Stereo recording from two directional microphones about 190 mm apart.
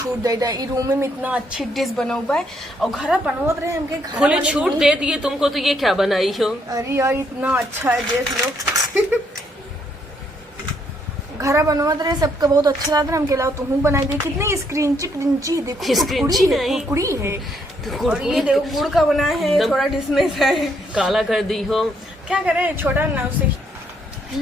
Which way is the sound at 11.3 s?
15° right (ahead or behind).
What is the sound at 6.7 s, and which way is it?
A woman's voice, 15° right (ahead or behind).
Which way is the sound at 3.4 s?
15° right (ahead or behind).